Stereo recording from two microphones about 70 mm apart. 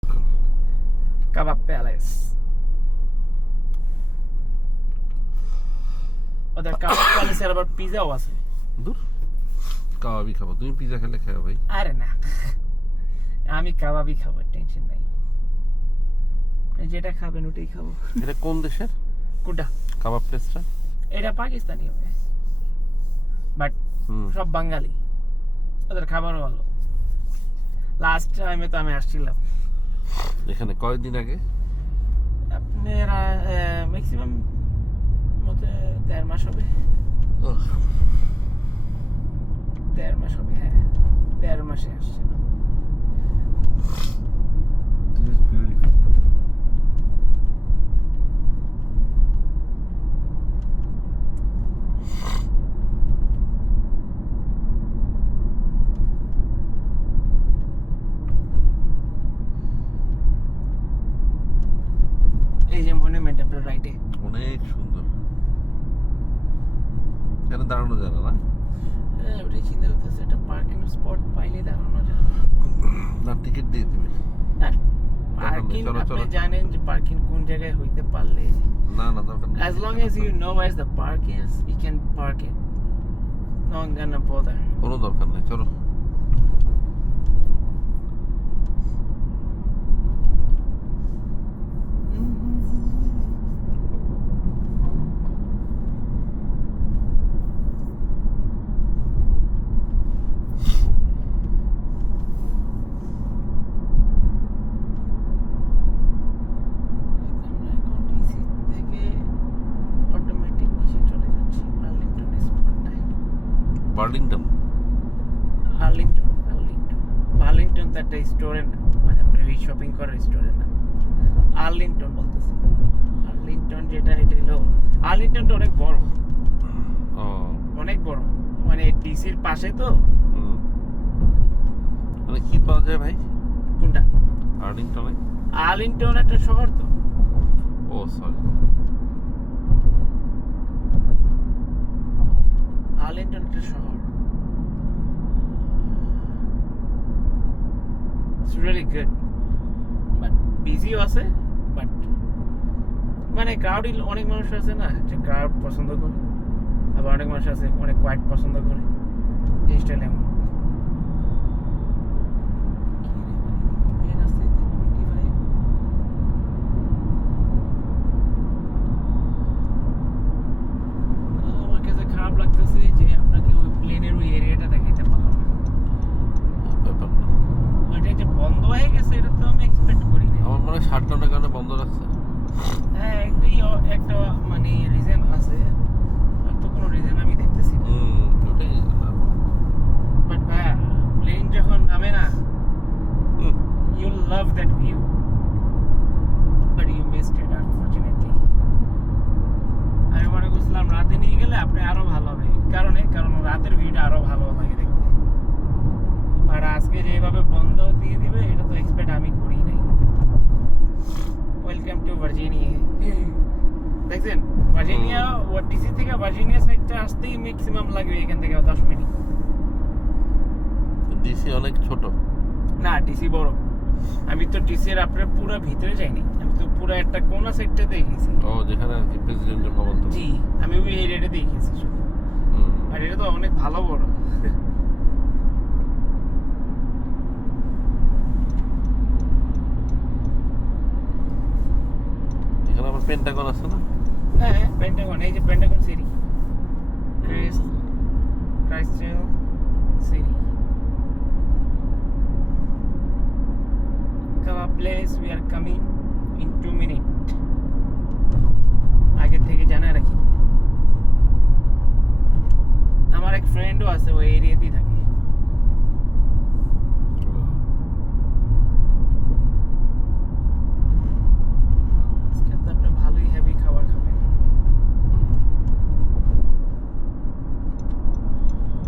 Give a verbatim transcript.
Cava Palace. ওদের কাবা প্যালেসের আবার পিজাও আছে। দূর কাবাবই খাবো, তুমি পিজা খেলে খাও ভাই। আরে না, আমি কাবাবই খাবো, টেনশন নাই। যেটা খাবেন ওটাই খাবো। এটা কোন দেশের? কোনটা? কাবাব প্লেসটা? এটা পাকিস্তানি হবে, বাট সব বাঙালি। ওদের খাবারও ভালো। লাস্ট টাইমে তো আমি আসছিলাম এখানে কয়েকদিন আগে, আপনারা ম্যাক্সিমাম মতে দেড় মাস হবে। দেড় মাস হবে, হ্যাঁ দেড় মাসে আসছে। এই যে মনুমেন্ট আপনার রাইটে অনেক সুন্দর, কেন দাঁড়ানো যায় না? হ্যাঁ ওটাই চিন্তা করতেছে, একটা পার্কিং স্পট পাইলে দাঁড়ানো যায় না। টিকিট দিয়ে দিবে পার্কিং, আপনি জানেন যে পার্কিং কোন জায়গায় হইতে পারলে না না দরকার নেই। as long as you know where the park is you can park it, no one gonna bother, কোনো দরকার নেই। চলো Arlington, Arlington, Arlington, Arlington that restaurant, মানে আপনি শপিং করার রেস্টুরেন্ট না, আর্লিংটন বলতেছি। আর্লিংটন যেটা এটা হলো, আর্লিংটনটা অনেক বড়, ও অনেক বড়, মানে ডিসির পাশে তো। মানে কি পাওয়া যায় ভাই কোনটা? আর্লিংটনে? আর্লিংটন একটা শহর তো। ও সরি, আর্লিংটন একটা শহর। It's really good, but busy আছে, but মানে ক্রাউড, অনেক মানুষ আছে না যে ক্রাউড পছন্দ করে, আবার অনেক মানুষ আছে অনেক কোয়াইট পছন্দ করে। এই স্টাইল এমন। আমার কাছে খারাপ লাগতেছে যে আপনাকে ওই প্লেনের ওই এরিয়াটা দেখাইতে পারলাম না। ওইটা যে বন্ধ হয়ে গেছে এটা তো আমি এক্সপেক্ট করি না। আমার মনে হয় শাটডাউনের কারণে বন্ধ রাখছে। হ্যাঁ একটাই একটা মানে রিজন আছে, আর তো কোনো রিজন আমি দেখতেছি না। হুম ওটাই। বাট ভাই প্লেন যখন নামে না, you love that view, but you missed it unfortunately. আমি মনে করছিলাম রাতে নিয়ে গেলে আপনি আরো ভালো হবে, কারণে কারণ রাতের ভিউটা আরো ভালো লাগে দেখতে। আর আজকে যেভাবে বন্ধ দিয়ে দিবে এটা তো এক্সপেক্ট আমি করি নাই। Welcome to Virginia. দেখছেন ভার্জিনিয়া, ডিসি থেকে ভার্জিনিয়া সাইডটা আসতেই ম্যাক্সিমাম লাগবে এখান থেকে দশ মিনিট। ডিসি অনেক ছোট না, ডিসি বড়। আমি তো ডিসির আপনার পুরো ভিতরে যাইনি, আমি তো পুরো একটা কোনা সাইডটা দেখেছি। ও যেখানে আর কি প্রেসিডেন্টের ভবন। জি আমি ওই এরিয়াটা দেখেছি শুধু। আর এটা তো অনেক ভালো বড়। এখানে আবার পেন্টাগন আছে না? হ্যাঁ পেন্টাগন, এই যে Pentagon city, Christ ক্রাইস্টেল city. Kava place we are coming in two minutes. আগে থেকে জানা রাখি। আমার এক ফ্রেন্ডও আছে ওই এরিয়াতেই থাকে। আজকে তো আপনি ভালোই হেভি খাবার খাবেন।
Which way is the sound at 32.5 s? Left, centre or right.
Right.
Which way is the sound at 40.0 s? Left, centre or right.
Right.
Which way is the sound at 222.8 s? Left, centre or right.
Right.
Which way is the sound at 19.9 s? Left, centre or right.
Left.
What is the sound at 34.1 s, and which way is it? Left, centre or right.
Speech, right.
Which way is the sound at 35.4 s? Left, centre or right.
Right.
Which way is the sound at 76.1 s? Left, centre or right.
Centre.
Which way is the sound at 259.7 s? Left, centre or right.
Right.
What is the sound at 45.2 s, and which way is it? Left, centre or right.
Vehicle, centre.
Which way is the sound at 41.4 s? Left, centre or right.
Right.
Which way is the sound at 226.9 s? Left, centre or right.
Right.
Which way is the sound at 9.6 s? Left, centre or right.
Left.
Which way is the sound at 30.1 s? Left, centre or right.
Left.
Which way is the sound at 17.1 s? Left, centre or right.
Right.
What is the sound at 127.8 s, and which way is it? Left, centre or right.
Speech, right.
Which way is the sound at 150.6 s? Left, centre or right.
Right.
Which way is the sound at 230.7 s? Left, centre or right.
Right.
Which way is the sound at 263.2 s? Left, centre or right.
Right.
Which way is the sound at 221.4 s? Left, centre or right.
Left.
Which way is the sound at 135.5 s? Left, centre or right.
Right.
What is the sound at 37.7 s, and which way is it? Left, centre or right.
Vehicle, left.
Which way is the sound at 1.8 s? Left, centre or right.
Right.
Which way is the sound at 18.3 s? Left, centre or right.
Left.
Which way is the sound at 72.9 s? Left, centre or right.
Left.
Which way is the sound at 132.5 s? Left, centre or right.
Left.